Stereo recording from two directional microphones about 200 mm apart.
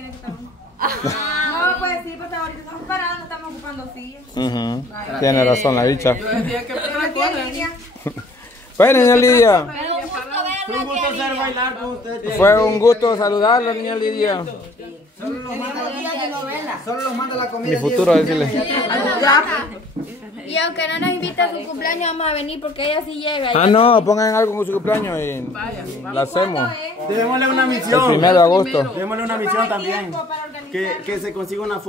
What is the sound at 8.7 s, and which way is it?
A man's voice, 15° left (ahead or behind).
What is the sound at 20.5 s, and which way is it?
A woman's voice, 60° left (ahead or behind).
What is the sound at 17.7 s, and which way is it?
A man's voice, 5° left (ahead or behind).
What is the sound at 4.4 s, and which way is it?
A man's voice, 20° left (ahead or behind).